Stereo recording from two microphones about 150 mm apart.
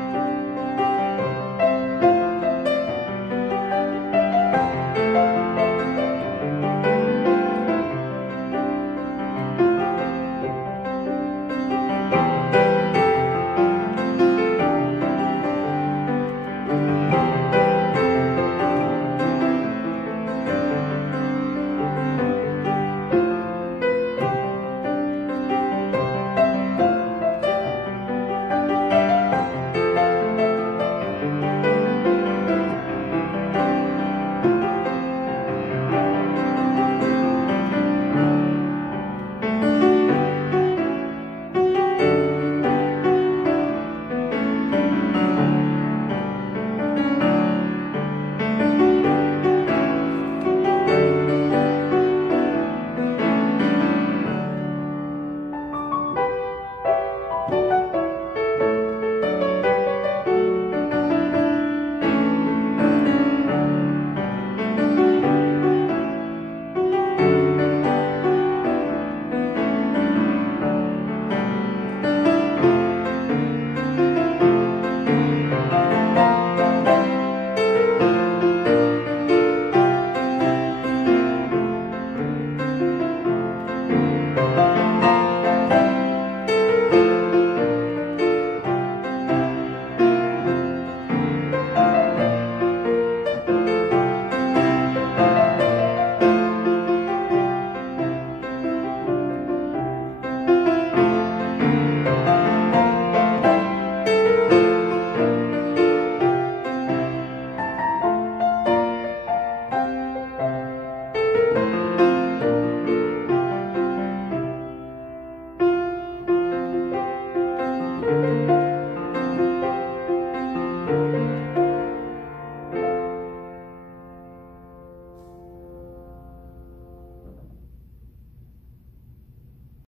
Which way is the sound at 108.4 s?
15° left (ahead or behind).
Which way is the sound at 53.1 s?
25° left (ahead or behind).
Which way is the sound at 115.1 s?
15° left (ahead or behind).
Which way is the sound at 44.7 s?
15° left (ahead or behind).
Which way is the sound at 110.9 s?
15° left (ahead or behind).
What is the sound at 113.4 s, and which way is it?
Music, 25° left (ahead or behind).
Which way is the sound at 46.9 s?
20° left (ahead or behind).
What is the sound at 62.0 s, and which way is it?
Music, 25° left (ahead or behind).